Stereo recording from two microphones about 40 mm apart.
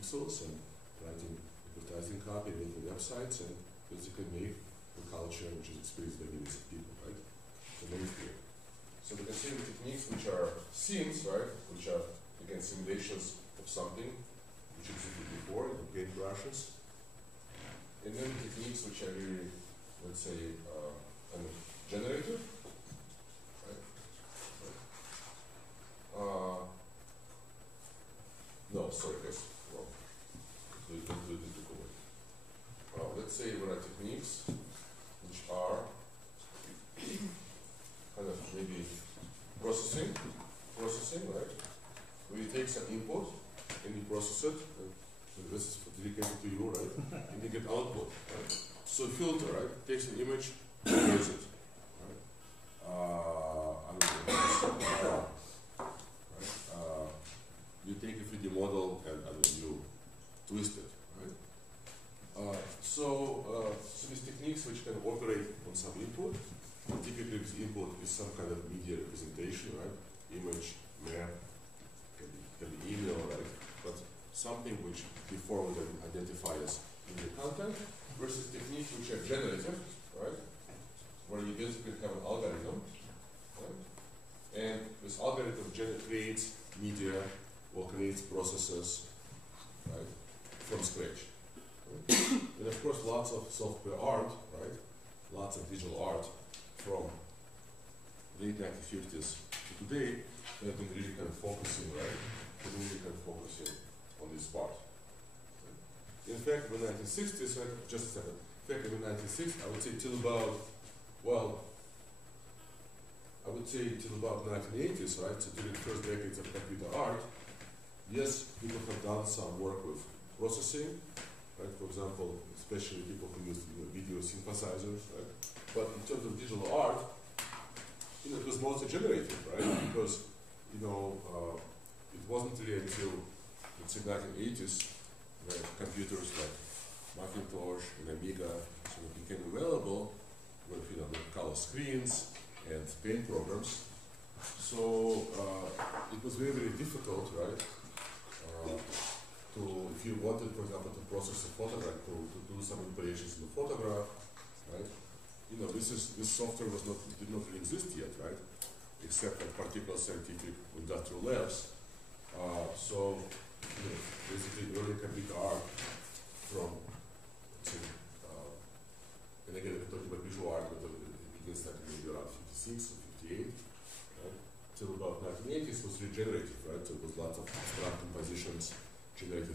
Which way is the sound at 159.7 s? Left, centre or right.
Centre.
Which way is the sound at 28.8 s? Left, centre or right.
Centre.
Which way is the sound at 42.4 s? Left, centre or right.
Centre.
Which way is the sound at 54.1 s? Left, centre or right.
Centre.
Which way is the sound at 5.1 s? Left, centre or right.
Centre.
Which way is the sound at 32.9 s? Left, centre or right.
Centre.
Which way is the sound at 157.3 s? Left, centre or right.
Centre.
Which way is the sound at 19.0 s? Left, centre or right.
Centre.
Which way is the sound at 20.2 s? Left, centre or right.
Centre.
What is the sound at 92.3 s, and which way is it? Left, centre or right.
A man's voice, centre.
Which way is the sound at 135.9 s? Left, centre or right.
Centre.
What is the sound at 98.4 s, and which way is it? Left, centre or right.
A man's voice, centre.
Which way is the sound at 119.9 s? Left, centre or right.
Centre.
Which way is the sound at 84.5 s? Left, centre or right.
Centre.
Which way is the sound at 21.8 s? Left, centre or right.
Centre.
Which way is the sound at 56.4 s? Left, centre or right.
Centre.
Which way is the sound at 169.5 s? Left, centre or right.
Centre.